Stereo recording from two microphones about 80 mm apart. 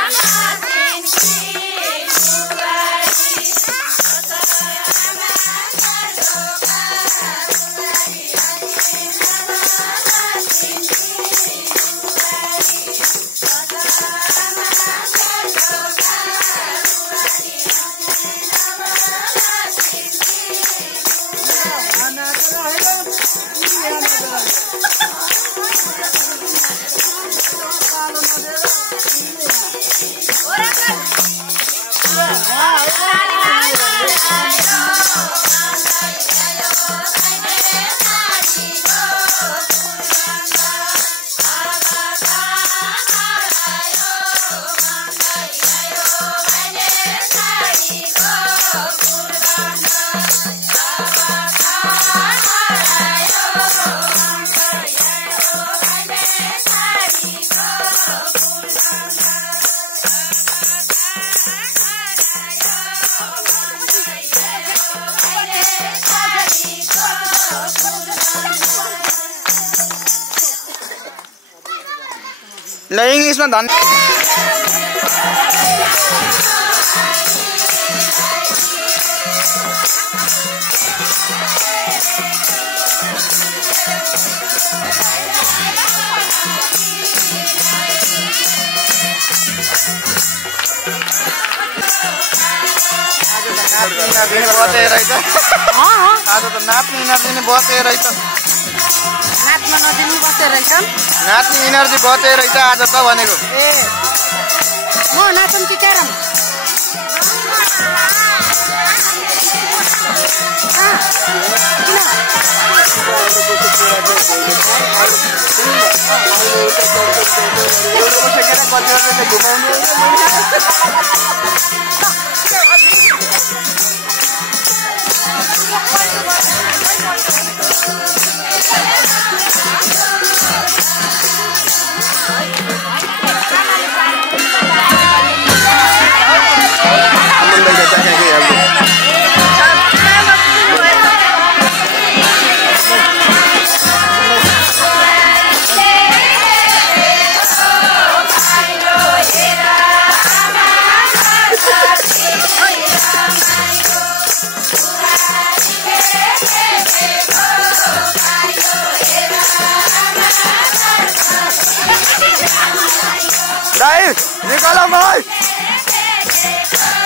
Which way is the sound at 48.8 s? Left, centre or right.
Centre.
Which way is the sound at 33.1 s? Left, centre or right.
Centre.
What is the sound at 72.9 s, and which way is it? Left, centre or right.
Speech, centre.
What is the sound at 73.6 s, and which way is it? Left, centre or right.
Speech, right.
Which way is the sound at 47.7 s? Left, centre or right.
Centre.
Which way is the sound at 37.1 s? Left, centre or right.
Centre.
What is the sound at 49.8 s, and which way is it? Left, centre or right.
Music, right.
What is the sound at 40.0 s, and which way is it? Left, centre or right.
Music, centre.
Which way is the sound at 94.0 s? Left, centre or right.
Centre.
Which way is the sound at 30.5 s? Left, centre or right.
Centre.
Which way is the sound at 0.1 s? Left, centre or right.
Centre.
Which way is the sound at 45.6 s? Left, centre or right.
Centre.